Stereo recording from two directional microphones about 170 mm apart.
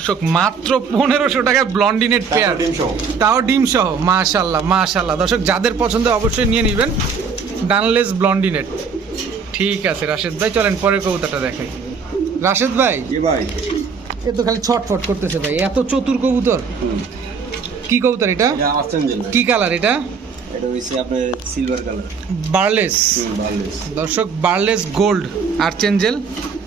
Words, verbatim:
মাত্র পনেরোশো টাকায় ব্লন্ডিনেট পেয়ার, তাও ডিম সহ। মাশাল্লাহ মাশাল্লাহ দর্শক, যাদের পছন্দ অবশ্যই নিয়ে নেবেন ডানলেস ব্লন্ডিনেট। ঠিক আছে রাশেদ ভাই, চলেন পরের কবুতরটা দেখাই। রাশেদ ভাই, জি ভাই, এ তো খালি ছটফট করতেছে ভাই, এত চতুর কবুতর। কি কবুতর এটা? কি কালার এটা? এটা হইছে আপনার সিলভার কালার, বার্লেস। দর্শক বার্লেস গোল্ড। আর চেঞ্জেল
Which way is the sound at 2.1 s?
15° right (ahead or behind).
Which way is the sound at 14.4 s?
20° right (ahead or behind).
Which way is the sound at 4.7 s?
5° right (ahead or behind).